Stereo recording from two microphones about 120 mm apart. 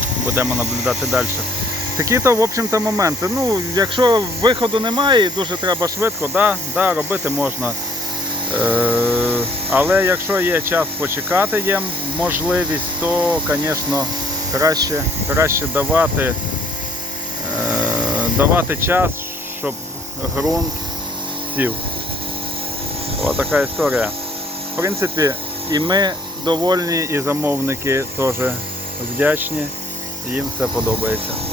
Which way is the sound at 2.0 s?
25° right (ahead or behind).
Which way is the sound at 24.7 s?
25° right (ahead or behind).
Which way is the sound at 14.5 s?
30° right (ahead or behind).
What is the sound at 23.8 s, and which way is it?
Speech, 5° right (ahead or behind).